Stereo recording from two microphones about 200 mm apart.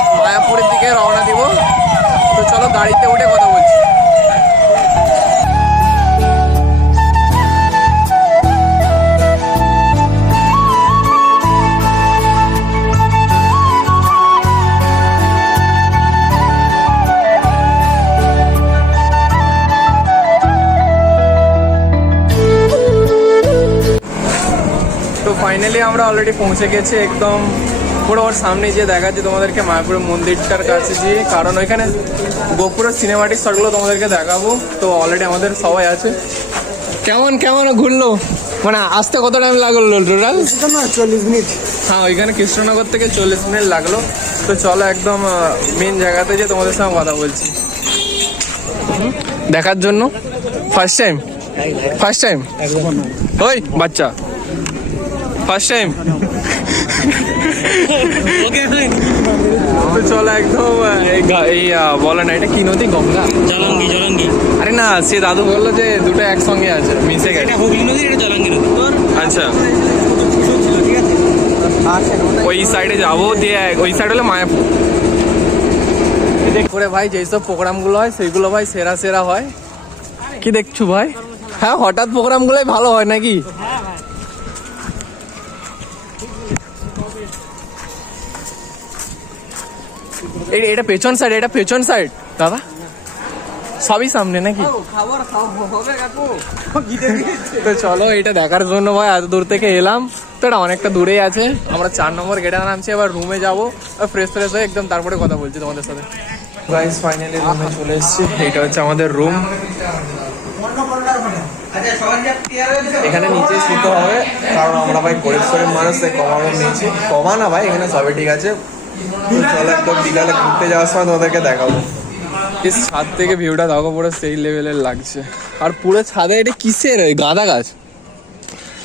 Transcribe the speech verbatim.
মায়াপুরের দিকে রওনা দিব। তো চলো গাড়িতে উঠে কথা বলছি। তো ফাইনালি আমরা অলরেডি পৌঁছে গেছি একদম পুরো ওর সামনে যে দেখাচ্ছি তোমাদেরকে মায়াপুরের মন্দিরটার কাছে গিয়ে, কারণ ওইখানে গোপুরের সিনেমাটিক শটগুলো তোমাদেরকে দেখাবো। তো অলরেডি আমাদের সবাই আছে। কেমন কেমন ঘুরলো, মানে আসতে কত টাইম লাগলো টোটাল? চল্লিশ মিনিট। হ্যাঁ, ওইখানে কৃষ্ণনগর থেকে চল্লিশ মিনিট লাগলো। তো চলো একদম মেন জায়গাতে যে তোমাদের সঙ্গে কথা বলছি দেখার জন্য। ফার্স্ট টাইম ফার্স্ট টাইম ওই বাচ্চা ফার্স্ট টাইম। তো চলো একদম এই বলে না এটা কি নদী? গঙ্গা জলাঙ্গি। জলাঙ্গি আরে না, সে দাদু বললো যে দুটো একসঙ্গে আছে, মিশে গেছে। এটা হুগলি নদী, এটা জলাঙ্গি নদী। আচ্ছা, ওই সাইডে যাবো, দিয়ে ওই সাইড হলো মায়াপুর। করে ভাই যেসব প্রোগ্রামগুলো হয় সেইগুলো ভাই সেরা সেরা হয়। কি দেখছো ভাই? হ্যাঁ, হঠাৎ প্রোগ্রামগুলোই ভালো হয় নাকি? এটা পেছন সাইড, এটা পেছন সাইড দাদা, সবই সামনে নাকি? তো চলো এটা দেখার জন্য ভাই এত দূর থেকে এলাম। তো এটা অনেকটা দূরেই আছে। আমরা চার নম্বর গেটে নামছি, এবার রুমে যাবো ফ্রেশ ফ্রেশ হয়ে একদম, তারপরে কথা বলছি তোমাদের সাথে। গাইস ফাইনালি রুমে চলে এসেছি। এটা হচ্ছে আমাদের রুম। এখানে নিচে শুতে হবে, কারণ আমরা ভাই গরিবের মানুষ, তাই কমানো নিয়েছি। কমা না ভাই, এখানে সবই ঠিক আছে। চলো একদম বিকালে ঘুরতে যাওয়ার সময় তোমাদেরকে দেখাবো। এই ছাদ থেকে ভিউটা দেখো, পুরো সেই লেভেলের লাগছে। আর পুরো ছাদে এটা কিসের? ওই গাঁদা গাছ।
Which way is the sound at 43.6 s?
Centre (ahead or behind).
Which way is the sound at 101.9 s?
5° right (ahead or behind).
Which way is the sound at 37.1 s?
45° right (ahead or behind).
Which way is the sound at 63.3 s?
45° right (ahead or behind).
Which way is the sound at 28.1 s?
10° right (ahead or behind).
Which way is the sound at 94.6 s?
65° left (ahead or behind).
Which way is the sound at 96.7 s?
5° right (ahead or behind).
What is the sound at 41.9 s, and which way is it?
Speech, 70° right (ahead or behind).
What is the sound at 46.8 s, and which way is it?
Speech, centre (ahead or behind).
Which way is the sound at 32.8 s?
10° right (ahead or behind).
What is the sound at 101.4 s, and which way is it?
Speech, 30° right (ahead or behind).